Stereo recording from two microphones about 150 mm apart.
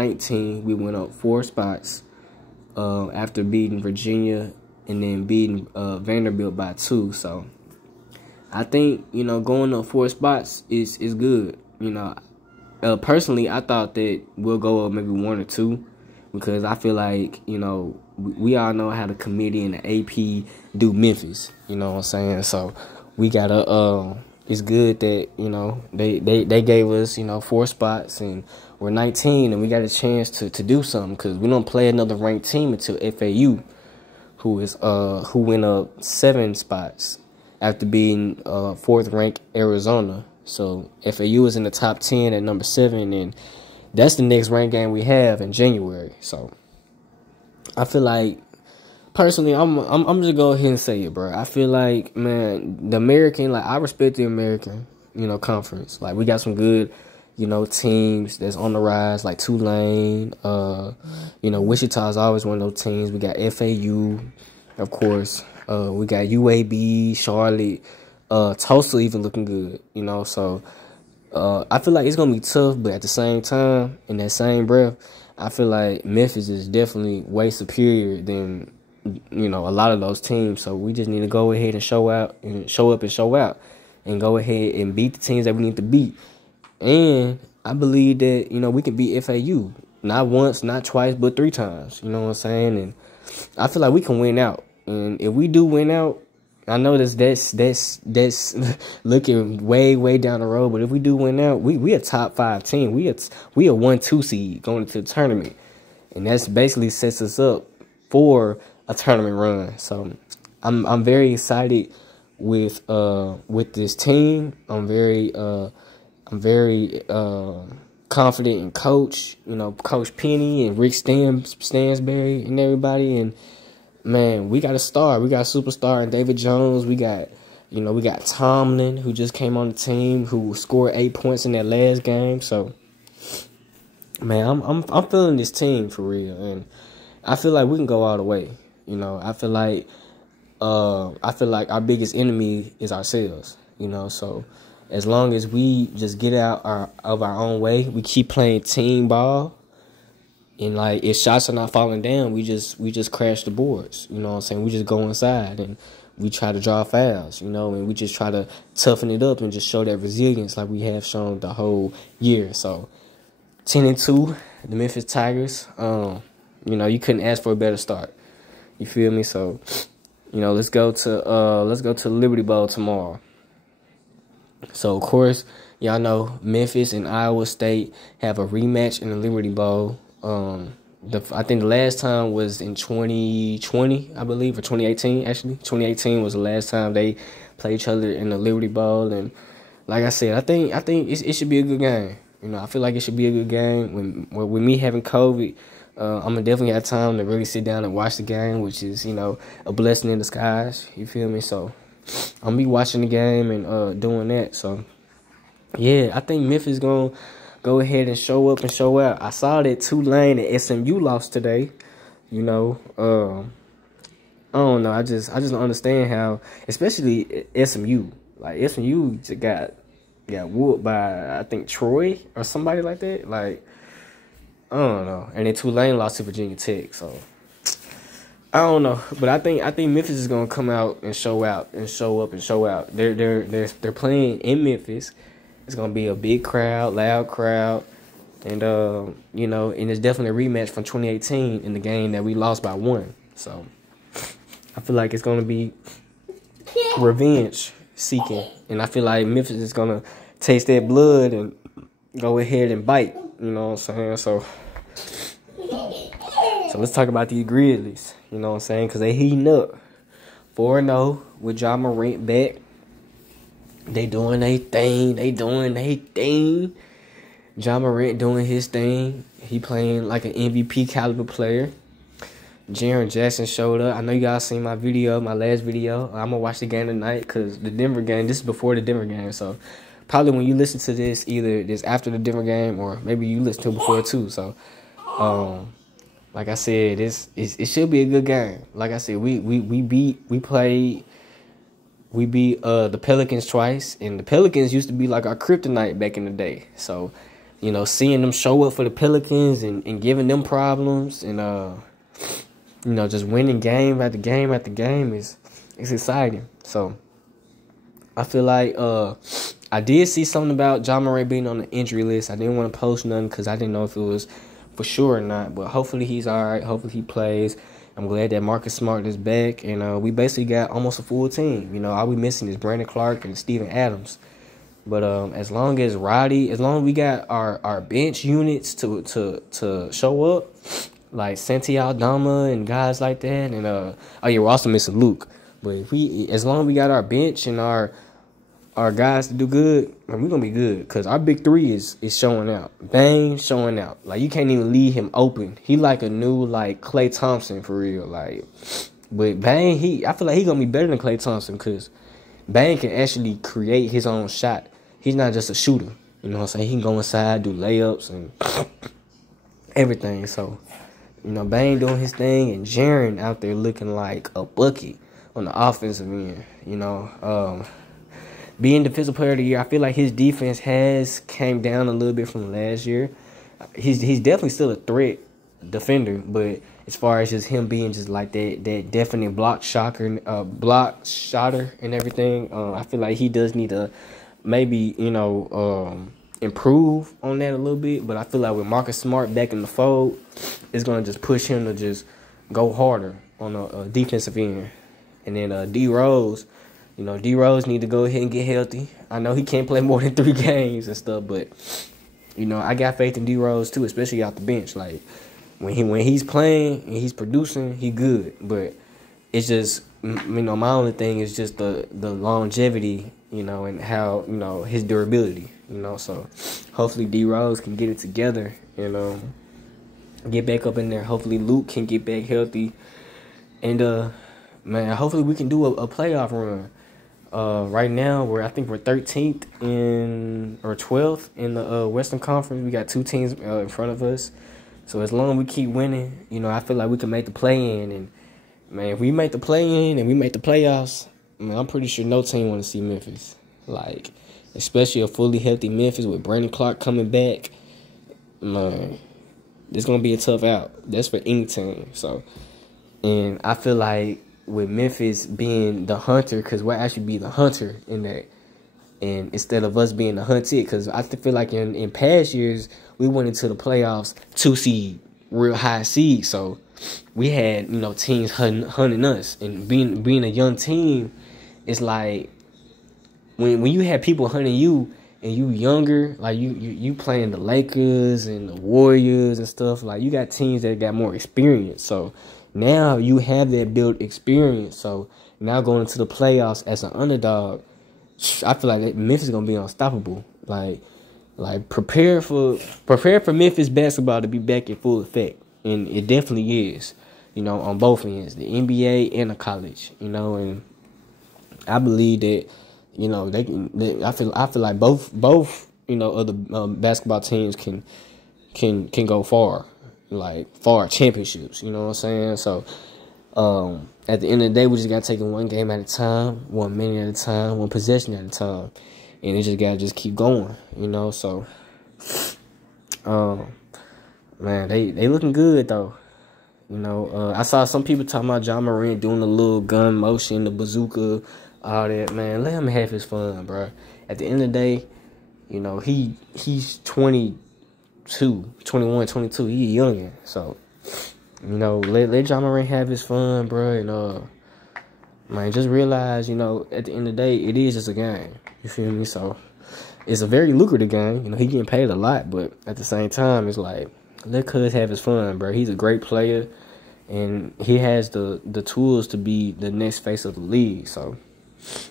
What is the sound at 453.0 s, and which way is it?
Speech, 25° left (ahead or behind).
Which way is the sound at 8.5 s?
15° left (ahead or behind).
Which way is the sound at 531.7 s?
10° left (ahead or behind).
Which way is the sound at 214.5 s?
10° left (ahead or behind).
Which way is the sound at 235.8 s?
10° right (ahead or behind).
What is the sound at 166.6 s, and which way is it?
Speech, 10° left (ahead or behind).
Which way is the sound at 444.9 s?
35° left (ahead or behind).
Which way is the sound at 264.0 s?
5° right (ahead or behind).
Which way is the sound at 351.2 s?
Centre (ahead or behind).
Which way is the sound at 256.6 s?
5° left (ahead or behind).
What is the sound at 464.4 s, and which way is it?
Speech, 5° left (ahead or behind).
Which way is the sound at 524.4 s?
20° left (ahead or behind).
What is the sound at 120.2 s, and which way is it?
Speech, 15° left (ahead or behind).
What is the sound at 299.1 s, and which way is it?
Speech, 15° right (ahead or behind).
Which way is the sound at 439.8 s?
55° left (ahead or behind).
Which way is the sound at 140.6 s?
20° left (ahead or behind).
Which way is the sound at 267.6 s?
Centre (ahead or behind).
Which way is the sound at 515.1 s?
25° left (ahead or behind).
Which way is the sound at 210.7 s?
15° left (ahead or behind).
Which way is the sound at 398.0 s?
Centre (ahead or behind).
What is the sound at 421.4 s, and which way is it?
Speech, 5° left (ahead or behind).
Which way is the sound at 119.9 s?
Centre (ahead or behind).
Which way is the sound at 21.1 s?
30° left (ahead or behind).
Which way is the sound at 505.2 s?
40° left (ahead or behind).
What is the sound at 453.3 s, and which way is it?
Speech, 10° left (ahead or behind).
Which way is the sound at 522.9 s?
15° left (ahead or behind).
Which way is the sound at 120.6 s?
35° left (ahead or behind).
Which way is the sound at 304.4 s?
10° left (ahead or behind).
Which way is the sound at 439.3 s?
25° left (ahead or behind).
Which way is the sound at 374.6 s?
10° left (ahead or behind).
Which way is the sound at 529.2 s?
35° left (ahead or behind).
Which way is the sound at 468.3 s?
5° right (ahead or behind).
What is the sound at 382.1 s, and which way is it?
Speech, 10° right (ahead or behind).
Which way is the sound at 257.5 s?
5° left (ahead or behind).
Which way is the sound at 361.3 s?
15° left (ahead or behind).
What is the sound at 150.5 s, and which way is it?
Speech, 30° left (ahead or behind).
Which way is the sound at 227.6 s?
20° left (ahead or behind).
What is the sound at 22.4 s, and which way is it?
Speech, 5° left (ahead or behind).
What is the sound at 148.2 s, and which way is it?
Speech, 50° left (ahead or behind).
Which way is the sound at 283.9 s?
Centre (ahead or behind).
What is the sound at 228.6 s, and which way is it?
Speech, 10° left (ahead or behind).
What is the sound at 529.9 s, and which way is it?
Speech, 35° left (ahead or behind).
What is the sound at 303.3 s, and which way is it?
Speech, 15° left (ahead or behind).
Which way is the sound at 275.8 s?
5° left (ahead or behind).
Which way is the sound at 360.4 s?
Centre (ahead or behind).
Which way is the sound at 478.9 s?
15° left (ahead or behind).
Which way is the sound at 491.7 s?
15° left (ahead or behind).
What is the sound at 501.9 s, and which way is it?
Speech, 30° left (ahead or behind).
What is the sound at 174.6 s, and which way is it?
Speech, 5° left (ahead or behind).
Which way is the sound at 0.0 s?
15° left (ahead or behind).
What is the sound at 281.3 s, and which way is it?
Speech, 5° left (ahead or behind).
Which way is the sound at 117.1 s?
35° left (ahead or behind).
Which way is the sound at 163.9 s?
10° left (ahead or behind).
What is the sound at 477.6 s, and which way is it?
Speech, 30° right (ahead or behind).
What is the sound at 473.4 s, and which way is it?
Speech, 10° right (ahead or behind).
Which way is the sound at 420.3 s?
5° left (ahead or behind).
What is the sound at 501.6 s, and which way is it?
Speech, 15° left (ahead or behind).